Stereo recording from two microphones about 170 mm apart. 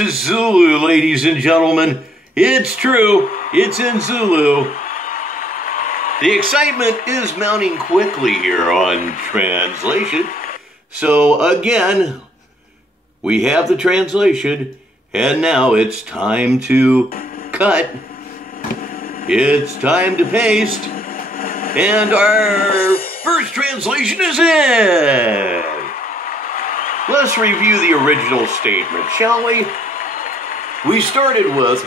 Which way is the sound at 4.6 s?
55° left (ahead or behind).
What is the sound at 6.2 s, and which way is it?
Speech, centre (ahead or behind).